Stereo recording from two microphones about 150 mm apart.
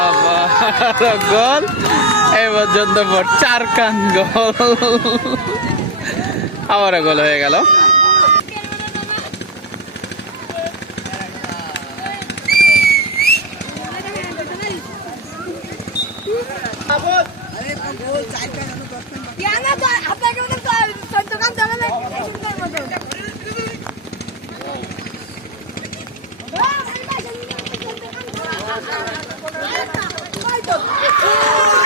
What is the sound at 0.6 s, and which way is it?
Speech, 10° right (ahead or behind).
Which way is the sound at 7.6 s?
50° right (ahead or behind).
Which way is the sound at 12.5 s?
80° left.